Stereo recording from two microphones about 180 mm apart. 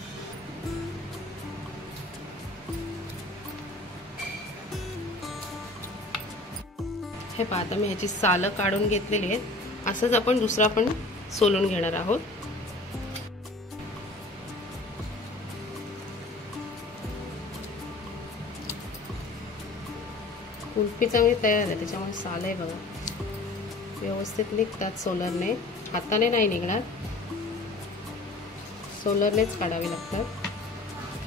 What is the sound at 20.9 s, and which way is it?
A woman's voice, 50° left (ahead or behind).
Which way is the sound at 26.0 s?
45° left (ahead or behind).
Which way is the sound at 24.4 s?
45° left (ahead or behind).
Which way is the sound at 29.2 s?
45° left (ahead or behind).